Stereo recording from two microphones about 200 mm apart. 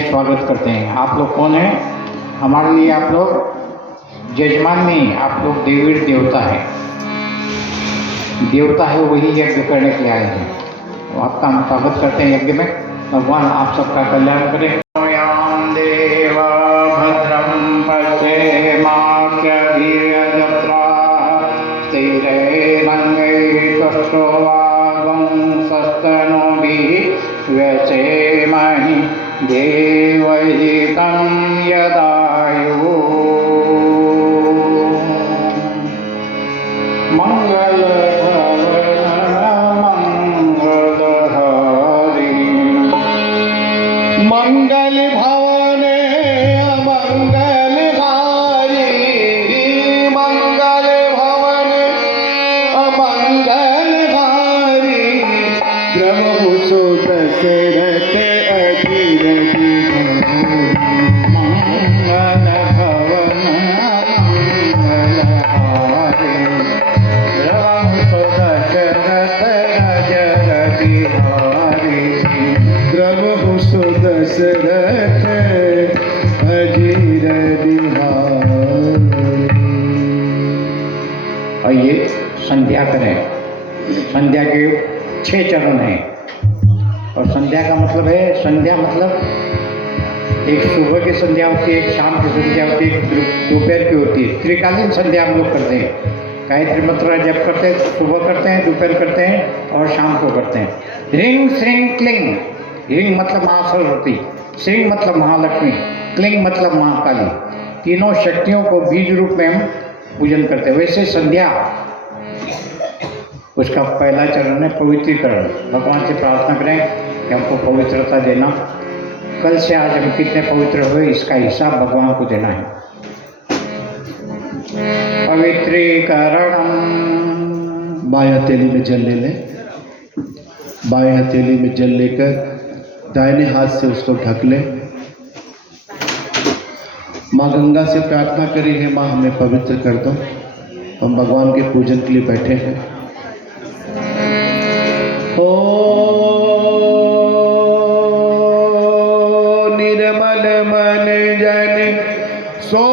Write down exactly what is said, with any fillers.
स्वागत करते हैं। आप लोग कौन हैं? हमारे लिए आप लोग जजमान नहीं, आप लोग देवी देवता है। देवता है वही यज्ञ करने के लिए आए हैं। तो आपका हम स्वागत करते हैं यज्ञ में। भगवान आप सबका कल्याण करें। देवा भद्रम पश्येमाख्यभिर्यजत्रा स्थिरैरङ्गैस्तुष्टुवागं सस्तनूभिः व्यसेमहि देवहितं यदायुः। मंगल भवने अमंगल हारी, मंगल भवने अमंगल हारी, ब्रह्मसो दशरथ अधीर मंगल भवन अमंगल हारी, ब्रह्मसो दशरथ अजर बिहारी, ब्रह्मसो दशरथ अजीर बिहारी। आइए संध्या करें। संध्या के छह चरण हैं और संध्या का मतलब है, संध्या मतलब एक सुबह की संध्या होती है, एक शाम की संध्या होती है, एक दोपहर की होती है। त्रिकालीन संध्या हम लोग करते हैं। गायत्री मंत्र जप करते हैं, सुबह करते हैं, दोपहर करते हैं और शाम को करते हैं। Ring श्रिंग cling. रिंग मतलब माँ सरस्वती, श्रिंग मतलब महालक्ष्मी, क्लिंग मतलब महाकाली। तीनों शक्तियों को बीज रूप में हम पूजन करते हैं। वैसे संध्या उसका पहला चरण है पवित्रीकरण। भगवान से प्रार्थना करें कि हमको पवित्रता देना। कल से आज हम कितने पवित्र हुए इसका हिसाब भगवान को देना है। पवित्रीकरण। बाएं हथेली में जल ले लें। बाएं हथेली में जल लेकर दाहिने हाथ से उसको ढक लें। माँ गंगा से प्रार्थना करी है, माँ हमें पवित्र कर दो। हम भगवान के पूजन के लिए बैठे हैं। ओ निर्मल मन जन सो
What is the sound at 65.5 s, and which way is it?
Music, 50° right (ahead or behind).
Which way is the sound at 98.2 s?
50° right (ahead or behind).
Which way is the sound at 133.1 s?
50° right (ahead or behind).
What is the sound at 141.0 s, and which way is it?
A man's voice, 50° right (ahead or behind).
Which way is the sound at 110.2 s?
50° right (ahead or behind).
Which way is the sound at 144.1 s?
50° right (ahead or behind).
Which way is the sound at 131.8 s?
50° right (ahead or behind).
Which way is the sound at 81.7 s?
55° right (ahead or behind).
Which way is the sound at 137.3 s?
50° right (ahead or behind).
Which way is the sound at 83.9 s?
50° right (ahead or behind).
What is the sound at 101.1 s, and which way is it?
Speech, 50° right (ahead or behind).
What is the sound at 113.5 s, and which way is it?
Speech, 50° right (ahead or behind).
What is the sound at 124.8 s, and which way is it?
Music, 50° right (ahead or behind).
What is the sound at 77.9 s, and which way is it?
Music, 50° right (ahead or behind).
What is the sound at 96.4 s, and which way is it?
Speech, 50° right (ahead or behind).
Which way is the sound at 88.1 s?
50° right (ahead or behind).